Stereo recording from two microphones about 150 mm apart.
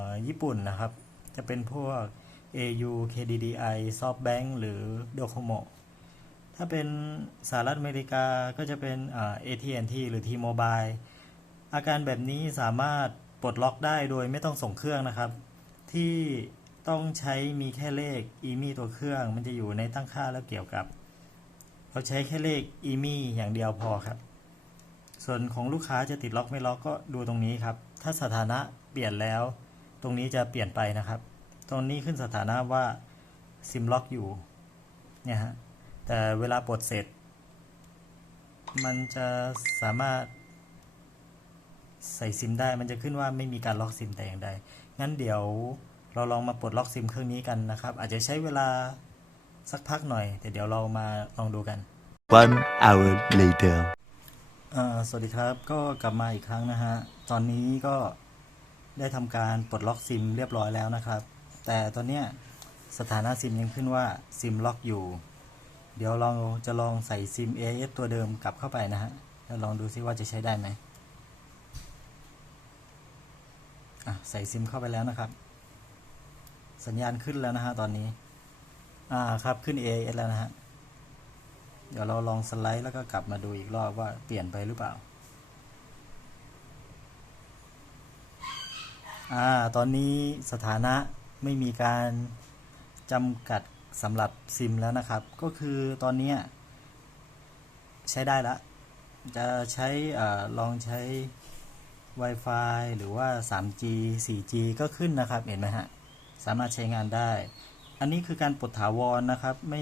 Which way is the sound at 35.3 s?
20° left (ahead or behind).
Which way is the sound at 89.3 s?
20° left (ahead or behind).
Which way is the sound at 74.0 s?
20° left (ahead or behind).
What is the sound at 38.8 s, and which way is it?
Speech, 15° left (ahead or behind).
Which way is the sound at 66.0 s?
20° left (ahead or behind).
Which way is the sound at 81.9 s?
20° left (ahead or behind).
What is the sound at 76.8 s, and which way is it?
Speech, 20° left (ahead or behind).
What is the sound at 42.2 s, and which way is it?
Speech, 15° left (ahead or behind).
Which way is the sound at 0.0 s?
15° left (ahead or behind).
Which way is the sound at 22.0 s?
15° left (ahead or behind).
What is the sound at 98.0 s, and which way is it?
Speech, 20° left (ahead or behind).